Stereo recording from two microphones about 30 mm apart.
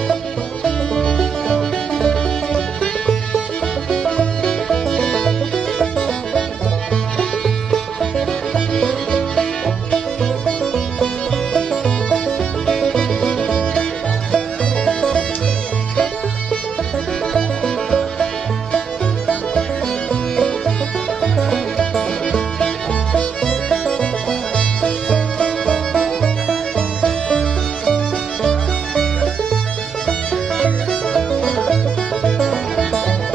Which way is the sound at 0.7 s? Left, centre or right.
Centre.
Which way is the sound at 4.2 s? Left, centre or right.
Left.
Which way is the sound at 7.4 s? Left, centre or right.
Centre.